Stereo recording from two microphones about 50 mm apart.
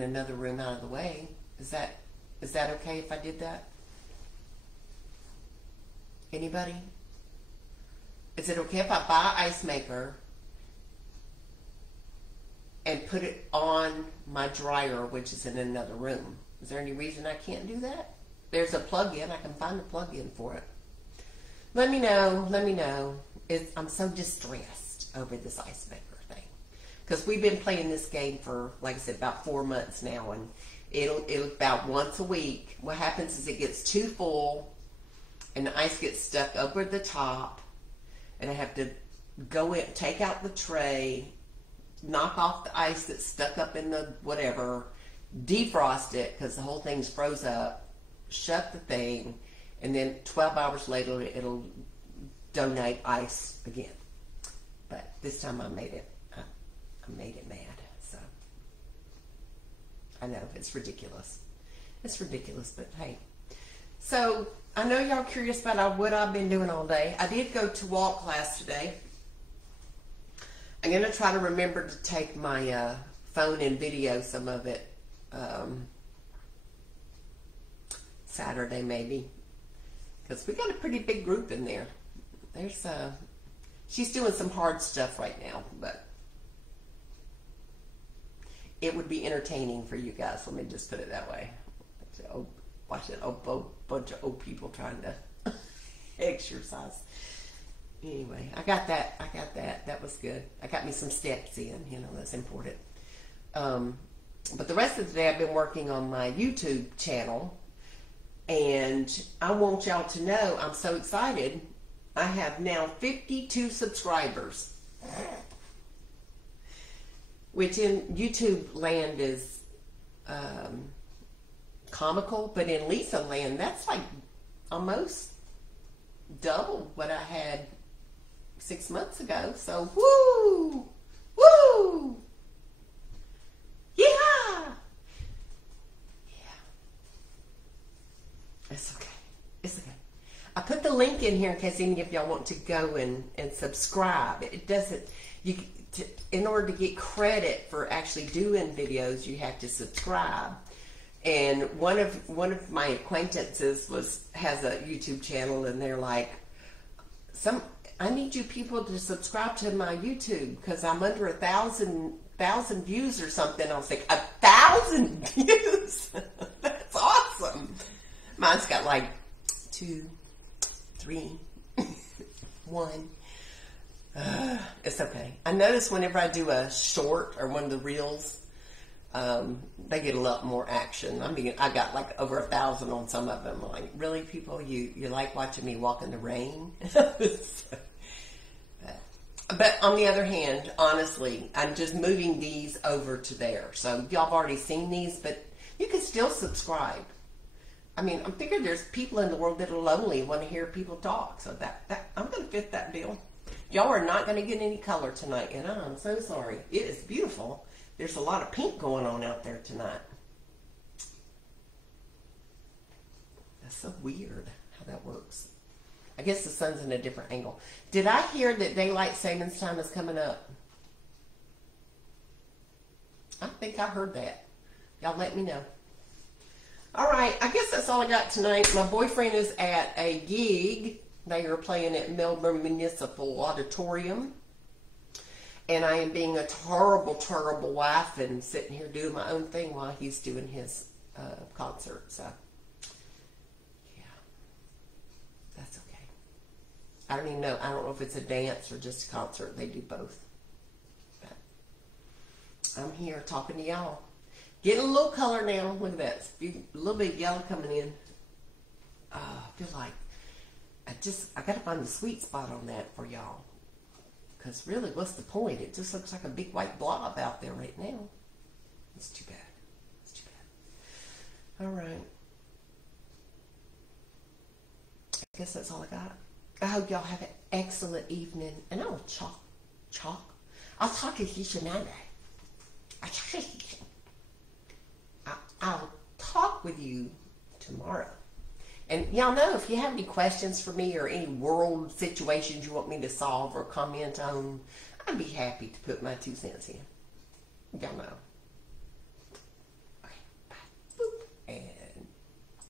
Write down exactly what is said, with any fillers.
another room out of the way. Is that is that okay if I did that? Anybody? Is it okay if I buy an ice maker and put it on my dryer, which is in another room? Is there any reason I can't do that? There's a plug-in. I can find a plug-in for it. Let me know. Let me know. It's, I'm so distressed over this ice maker thing. Because we've been playing this game for, like I said, about four months now. And it'll, it'll about once a week. What happens is it gets too full. And the ice gets stuck over the top. And I have to go in, take out the tray, knock off the ice that's stuck up in the whatever, defrost it because the whole thing's froze up, shut the thing, and then twelve hours later it'll donate ice again. But this time I made it, I, I made it mad. So I know it's ridiculous. It's ridiculous, but hey. So I know y'all curious about what I've been doing all day. I did go to walk class today. I'm going to try to remember to take my uh, phone and video some of it um, Saturday maybe. Because we got a pretty big group in there. There's uh, she's doing some hard stuff right now, but it would be entertaining for you guys. Let me just put it that way. So, watching a bunch of old people trying to exercise. Anyway, I got that. I got that. That was good. I got me some steps in. You know, that's important. Um, but the rest of the day, I've been working on my YouTube channel. And I want y'all to know, I'm so excited. I have now fifty-two subscribers. Which in YouTube land is um, comical. But in Lisa land, that's like almost double what I had six months ago. So, woo! Woo! Yeah! Yeah. It's okay. It's okay. I put the link in here in case any of y'all want to go and, and subscribe. It doesn't, you, to, in order to get credit for actually doing videos, you have to subscribe. And one of one of my acquaintances was has a YouTube channel, and they're like, Some, I need you people to subscribe to my YouTube because I'm under a thousand thousand views or something. I was like, a thousand views? That's awesome. Mine's got like two, three, one. Uh, it's okay. I notice whenever I do a short or one of the reels, um, they get a lot more action. I mean, I got like over a thousand on some of them. I'm like, really, people? You you like watching me walk in the rain? But on the other hand, honestly, I'm just moving these over to there. So y'all have already seen these, but you can still subscribe. I mean, I'm thinking there's people in the world that are lonely, want to hear people talk. So that, that I'm going to fit that bill. Y'all are not going to get any color tonight, and I'm so sorry. It is beautiful. There's a lot of pink going on out there tonight. That's so weird how that works. I guess the sun's in a different angle. Did I hear that daylight savings time is coming up? I think I heard that. Y'all let me know. All right, I guess that's all I got tonight. My boyfriend is at a gig. They are playing at Melbourne Municipal Auditorium. And I am being a terrible, terrible wife and sitting here doing my own thing while he's doing his uh, concert. So, yeah, that's okay. I don't even know. I don't know if it's a dance or just a concert. They do both. But I'm here talking to y'all. Getting a little color now. Look at that. A little bit of yellow coming in. Uh, I feel like I just, I got to find the sweet spot on that for y'all. Because really, what's the point? It just looks like a big white blob out there right now. It's too bad. It's too bad. All right. I guess that's all I got. I hope y'all have an excellent evening. And I'll chalk, chalk. I'll talk to you tonight. I'll talk with you tomorrow. And y'all know, if you have any questions for me or any world situations you want me to solve or comment on, I'd be happy to put my two cents in. Y'all know. Okay, bye. Boop. And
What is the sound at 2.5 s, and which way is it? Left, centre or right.
Speech, centre.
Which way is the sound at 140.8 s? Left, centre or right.
Centre.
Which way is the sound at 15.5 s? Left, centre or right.
Centre.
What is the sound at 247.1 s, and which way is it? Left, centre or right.
Speech, centre.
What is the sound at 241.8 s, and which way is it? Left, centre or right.
Speech, left.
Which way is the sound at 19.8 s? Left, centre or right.
Centre.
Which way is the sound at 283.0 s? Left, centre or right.
Centre.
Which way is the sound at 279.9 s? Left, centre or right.
Centre.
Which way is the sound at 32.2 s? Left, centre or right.
Left.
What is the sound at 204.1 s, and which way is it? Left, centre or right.
Speech, centre.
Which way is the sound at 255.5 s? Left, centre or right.
Left.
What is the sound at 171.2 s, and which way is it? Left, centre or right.
Cough, centre.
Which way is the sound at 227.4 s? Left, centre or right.
Centre.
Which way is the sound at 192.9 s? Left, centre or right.
Left.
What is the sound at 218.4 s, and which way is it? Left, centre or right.
Speech, centre.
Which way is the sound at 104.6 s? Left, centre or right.
Centre.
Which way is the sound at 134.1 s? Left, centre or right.
Centre.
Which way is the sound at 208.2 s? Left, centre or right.
Left.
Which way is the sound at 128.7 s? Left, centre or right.
Centre.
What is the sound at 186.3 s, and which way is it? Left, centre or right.
Chuckle, centre.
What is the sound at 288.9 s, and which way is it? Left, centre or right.
A woman's voice, centre.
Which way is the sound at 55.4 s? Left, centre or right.
Centre.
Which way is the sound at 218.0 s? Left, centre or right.
Left.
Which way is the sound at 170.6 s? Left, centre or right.
Centre.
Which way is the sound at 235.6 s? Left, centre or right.
Centre.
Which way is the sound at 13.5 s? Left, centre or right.
Left.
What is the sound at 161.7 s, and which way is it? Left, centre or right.
Speech, left.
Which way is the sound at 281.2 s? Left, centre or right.
Centre.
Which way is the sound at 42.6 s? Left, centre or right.
Left.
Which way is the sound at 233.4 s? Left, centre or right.
Left.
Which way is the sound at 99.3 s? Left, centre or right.
Left.